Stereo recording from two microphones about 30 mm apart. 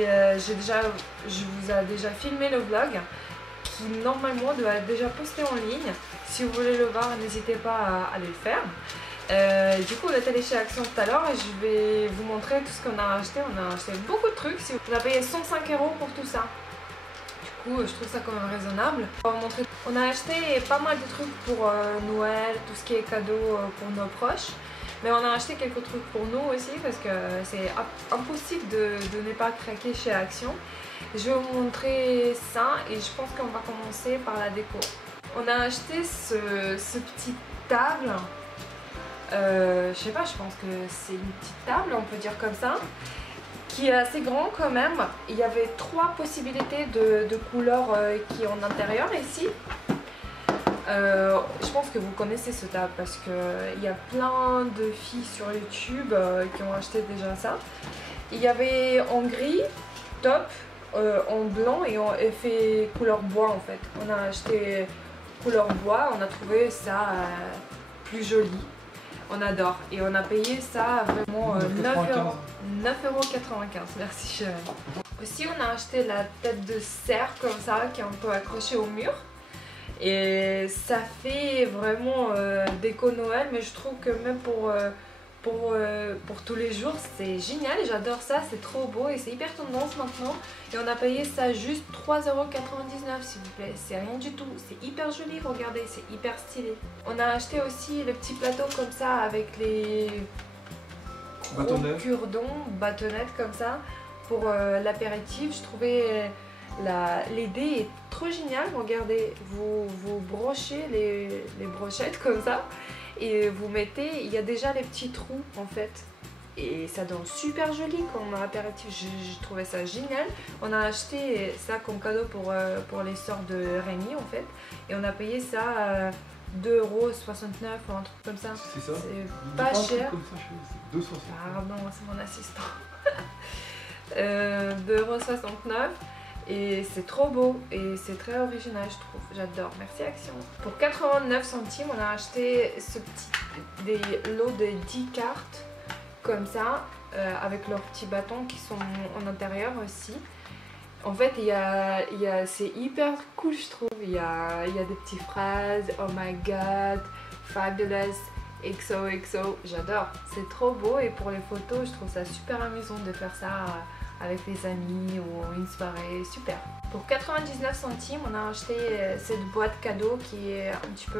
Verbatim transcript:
Euh, j'ai déjà, je vous ai déjà filmé le vlog qui normalement doit être déjà posté en ligne. Si vous voulez le voir, n'hésitez pas à aller le faire. Euh, du coup on a téléchargé Action tout à l'heure et je vais vous montrer tout ce qu'on a acheté. On a acheté beaucoup de trucs. On a payé cent cinq euros pour tout ça. Du coup je trouve ça quand même raisonnable. On va vous montrer. On a acheté pas mal de trucs pour euh, Noël, tout ce qui est cadeau euh, pour nos proches. Mais on a acheté quelques trucs pour nous aussi parce que c'est impossible de, de ne pas craquer chez Action. Je vais vous montrer ça et je pense qu'on va commencer par la déco. On a acheté ce, ce petit table. Euh, je sais pas, je pense que c'est une petite table, on peut dire comme ça, qui est assez grand quand même. Il y avait trois possibilités de, de couleurs euh, qui sont en intérieur ici. Euh, je pense que vous connaissez ce table parce qu'il y a plein de filles sur YouTube euh, qui ont acheté déjà ça. Il y avait en gris, top, euh, en blanc et en effet couleur bois en fait. On a acheté couleur bois, on a trouvé ça euh, plus joli. On adore et on a payé ça vraiment euh, neuf euros quatre-vingt-quinze. Merci chérie. Aussi on a acheté la tête de cerf comme ça qui est un peu accrochée au mur. Et ça fait vraiment euh, déco Noël, mais je trouve que même pour, euh, pour, euh, pour tous les jours c'est génial. J'adore ça, c'est trop beau et c'est hyper tendance maintenant. Et on a payé ça juste trois euros quatre-vingt-dix-neuf s'il vous plaît, c'est rien du tout. C'est hyper joli, regardez, c'est hyper stylé. On a acheté aussi le petit plateau comme ça avec les cure-dents, bâtonnettes comme ça pour euh, l'apéritif. Je trouvais l'idée est trop géniale. Regardez, vous, vous brochez les, les brochettes comme ça et vous mettez, il y a déjà les petits trous en fait. Et ça donne super joli comme apéritif, je trouvais ça génial. On a acheté ça comme cadeau pour, euh, pour les sœurs de Rémi en fait. Et on a payé ça euh, deux euros soixante-neuf ou un truc comme ça. C'est ça. C'est pas cher. deux euros soixante-neuf. Pardon, c'est mon assistant. euh, deux euros soixante-neuf. Et c'est trop beau et c'est très original je trouve, j'adore, merci Action. Pour quatre-vingt-neuf centimes on a acheté ce petit, des lots de dix cartes comme ça euh, avec leurs petits bâtons qui sont en intérieur aussi. En fait il y a, il y a, c'est hyper cool je trouve, il y a, il y a des petites phrases, oh my god, fabulous, X O X O, j'adore, c'est trop beau et pour les photos je trouve ça super amusant de faire ça avec les amis ou une soirée, super. Pour quatre-vingt-dix-neuf centimes, on a acheté cette boîte cadeau qui est un petit peu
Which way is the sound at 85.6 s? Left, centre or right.
Centre.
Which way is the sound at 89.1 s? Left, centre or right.
Centre.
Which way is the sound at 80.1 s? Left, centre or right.
Centre.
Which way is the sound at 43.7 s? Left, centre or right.
Centre.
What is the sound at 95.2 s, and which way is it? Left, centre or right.
A woman's voice, centre.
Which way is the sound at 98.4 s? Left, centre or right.
Centre.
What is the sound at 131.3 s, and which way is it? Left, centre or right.
Speech, centre.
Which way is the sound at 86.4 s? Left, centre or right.
Centre.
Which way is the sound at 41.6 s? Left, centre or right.
Centre.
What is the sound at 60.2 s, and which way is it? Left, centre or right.
Speech, centre.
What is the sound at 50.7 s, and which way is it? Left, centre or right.
A woman's voice, centre.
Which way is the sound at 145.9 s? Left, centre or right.
Centre.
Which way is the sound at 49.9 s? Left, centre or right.
Centre.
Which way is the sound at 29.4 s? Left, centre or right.
Centre.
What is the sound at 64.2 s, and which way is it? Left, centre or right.
Speech, centre.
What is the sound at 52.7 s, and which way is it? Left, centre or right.
A woman's voice, left.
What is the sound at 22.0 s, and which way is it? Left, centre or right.
Speech, centre.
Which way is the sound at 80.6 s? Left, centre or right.
Centre.